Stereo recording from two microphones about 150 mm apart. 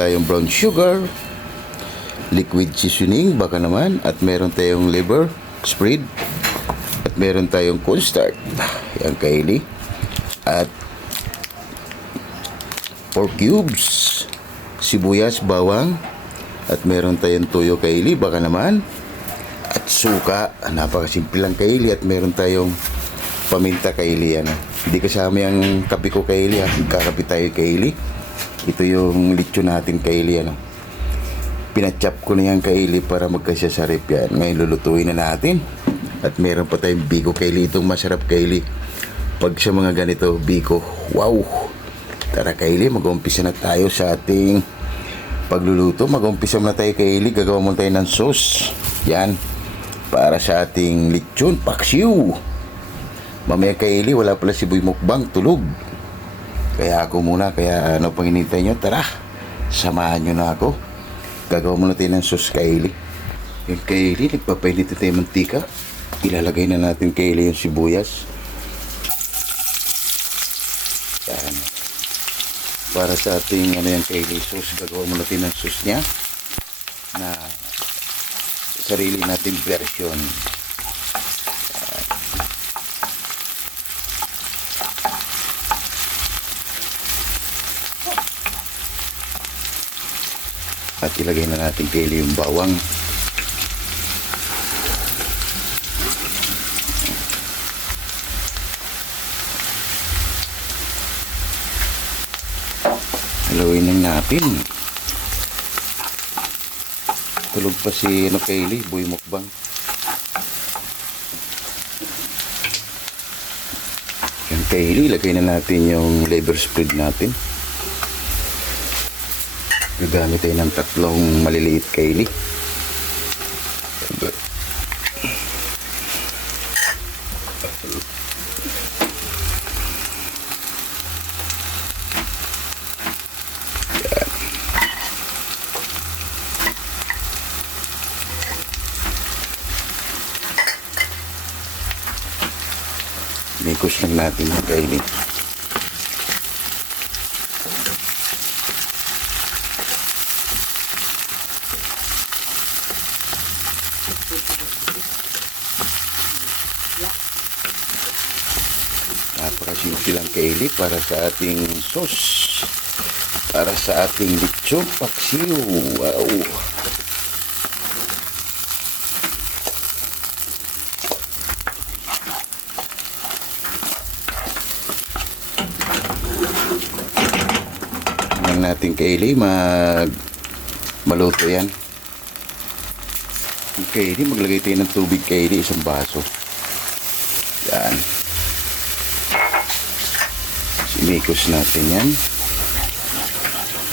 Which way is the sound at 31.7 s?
15° left (ahead or behind).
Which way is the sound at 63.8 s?
5° right (ahead or behind).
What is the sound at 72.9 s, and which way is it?
Speech, 15° right (ahead or behind).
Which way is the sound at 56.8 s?
10° left (ahead or behind).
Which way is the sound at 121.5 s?
10° left (ahead or behind).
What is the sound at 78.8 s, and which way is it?
Frying, centre (ahead or behind).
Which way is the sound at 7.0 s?
5° left (ahead or behind).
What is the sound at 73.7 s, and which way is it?
Frying, 5° right (ahead or behind).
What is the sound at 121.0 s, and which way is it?
Speech, 5° right (ahead or behind).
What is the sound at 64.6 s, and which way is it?
Frying, centre (ahead or behind).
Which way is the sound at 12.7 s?
10° left (ahead or behind).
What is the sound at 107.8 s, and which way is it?
Speech, centre (ahead or behind).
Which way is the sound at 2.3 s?
30° right (ahead or behind).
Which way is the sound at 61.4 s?
15° left (ahead or behind).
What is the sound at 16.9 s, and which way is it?
Speech, 10° left (ahead or behind).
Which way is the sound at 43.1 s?
10° left (ahead or behind).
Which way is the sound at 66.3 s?
5° right (ahead or behind).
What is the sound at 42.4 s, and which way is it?
Speech, 15° left (ahead or behind).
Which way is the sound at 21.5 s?
25° left (ahead or behind).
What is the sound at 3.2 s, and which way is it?
Speech, 10° left (ahead or behind).